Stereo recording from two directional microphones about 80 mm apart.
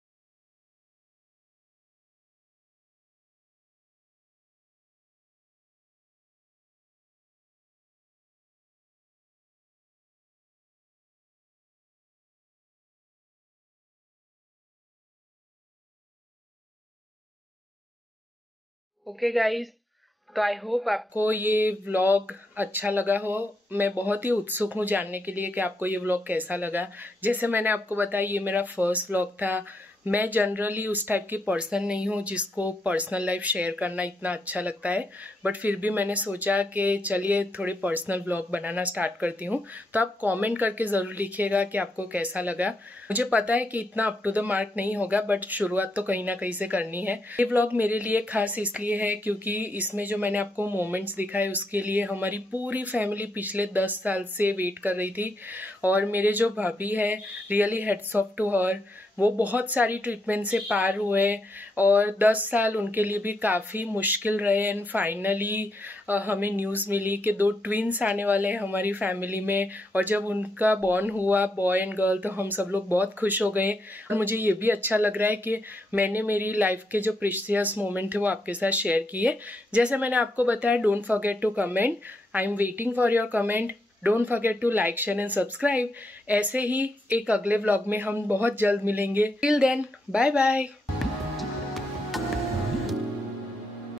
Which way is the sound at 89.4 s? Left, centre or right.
Centre.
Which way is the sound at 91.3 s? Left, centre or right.
Centre.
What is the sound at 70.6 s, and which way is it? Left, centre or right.
Speech, right.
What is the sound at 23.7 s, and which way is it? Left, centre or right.
Speech, right.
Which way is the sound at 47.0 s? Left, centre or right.
Right.